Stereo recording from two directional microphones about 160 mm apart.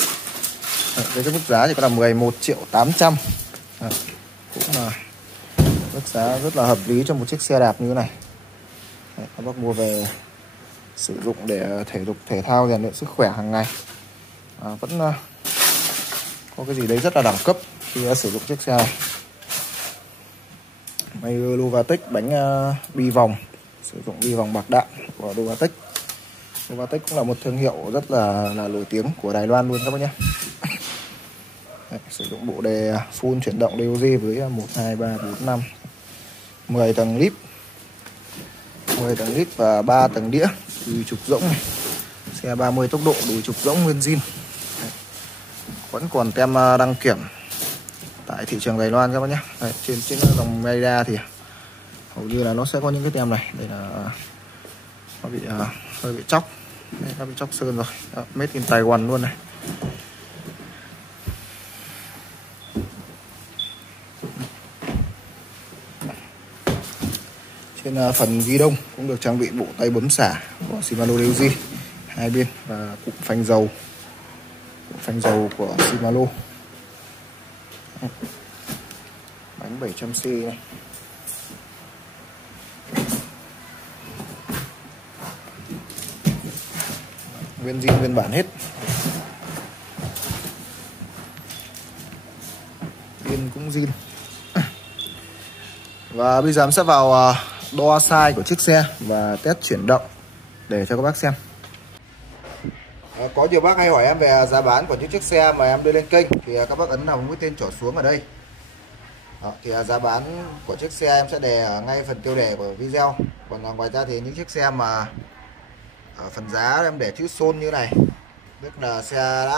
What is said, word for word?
Với cái mức giá thì có là mười một triệu tám trăm. Đấy, cũng là mức giá rất là hợp lý cho một chiếc xe đạp như thế này. Đấy, các bác mua về sử dụng để thể dục thể thao, rèn luyện sức khỏe hàng ngày. À, vẫn uh, có cái gì đấy rất là đẳng cấp khi uh, sử dụng chiếc xe này. Máy Novatec, bánh uh, bi vòng, sử dụng bi vòng bạc đạn của Novatec. Novatec cũng là một thương hiệu rất là, là nổi tiếng của Đài Loan luôn các bác nhé. Đấy, sử dụng bộ đề full chuyển động đê ô giê với một, hai, ba, bốn, năm, mười tầng lip, mười tầng lip và ba tầng đĩa, đùi trục rỗng này. Xe ba mươi tốc độ, đùi trục rỗng nguyên zin. Đấy, vẫn còn tem đăng kiểm tại thị trường Đài Loan các bác nhé. Đấy, trên trên dòng Merida thì hầu như là nó sẽ có những cái tem này. Đây là nó bị uh, hơi bị chóc. Đây, nó bị chóc sơn rồi. Đó, made in Taiwan luôn này. Trên uh, phần ghi đông cũng được trang bị bộ tay bấm xả của Shimano đê ô giê hai bên và cụm phanh dầu, cụm phanh dầu của Shimano. Bánh bảy trăm xê này. Nguyên zin nguyên bản hết. Pin cũng zin. Và bây giờ em sẽ vào đo size của chiếc xe và test chuyển động để cho các bác xem. À, có nhiều bác hay hỏi em về giá bán của những chiếc xe mà em đưa lên kênh thì các bác ấn vào mũi tên trỏ xuống ở đây. Đó, thì giá bán của chiếc xe em sẽ đề ngay phần tiêu đề của video. Còn ngoài ra thì những chiếc xe mà ở phần giá em để chữ Son như này, tức là xe đã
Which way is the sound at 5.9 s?
10° right (ahead or behind).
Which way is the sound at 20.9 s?
10° left (ahead or behind).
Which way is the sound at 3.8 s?
5° right (ahead or behind).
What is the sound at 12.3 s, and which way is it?
Speech, 20° left (ahead or behind).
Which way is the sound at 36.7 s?
Centre (ahead or behind).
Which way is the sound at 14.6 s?
10° left (ahead or behind).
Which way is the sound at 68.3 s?
Centre (ahead or behind).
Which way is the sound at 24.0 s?
10° left (ahead or behind).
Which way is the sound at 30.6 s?
5° left (ahead or behind).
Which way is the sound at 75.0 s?
Centre (ahead or behind).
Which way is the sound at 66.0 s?
60° right (ahead or behind).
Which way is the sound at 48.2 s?
Centre (ahead or behind).